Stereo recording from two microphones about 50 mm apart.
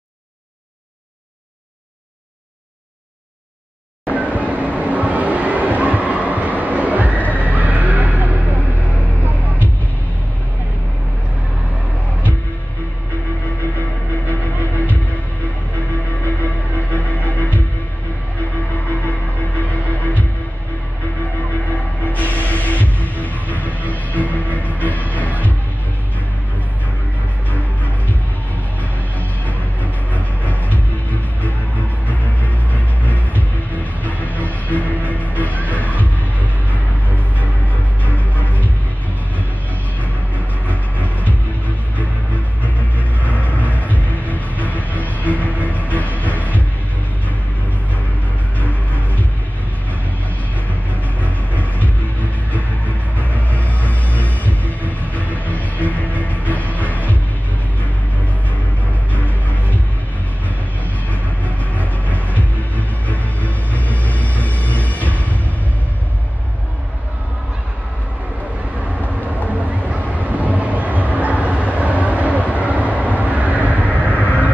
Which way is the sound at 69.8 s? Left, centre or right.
Right.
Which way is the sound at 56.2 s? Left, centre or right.
Left.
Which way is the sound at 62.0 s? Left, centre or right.
Left.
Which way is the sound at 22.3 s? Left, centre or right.
Left.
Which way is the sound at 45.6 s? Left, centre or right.
Left.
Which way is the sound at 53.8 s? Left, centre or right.
Left.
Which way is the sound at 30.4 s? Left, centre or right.
Left.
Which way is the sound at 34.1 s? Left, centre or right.
Left.